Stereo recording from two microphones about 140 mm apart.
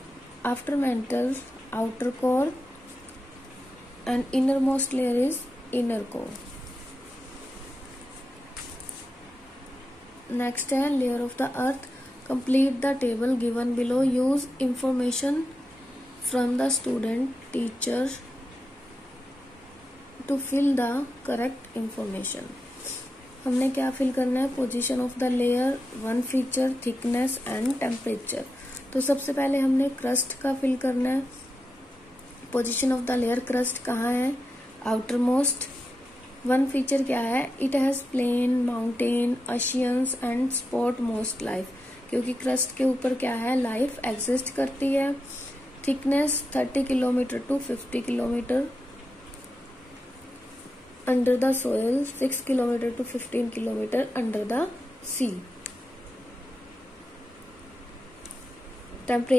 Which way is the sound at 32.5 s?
15° left (ahead or behind).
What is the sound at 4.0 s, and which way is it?
A woman's voice, 5° left (ahead or behind).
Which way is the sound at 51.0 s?
15° left (ahead or behind).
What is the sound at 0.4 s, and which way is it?
A woman's voice, 15° left (ahead or behind).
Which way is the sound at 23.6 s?
15° left (ahead or behind).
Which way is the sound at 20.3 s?
15° left (ahead or behind).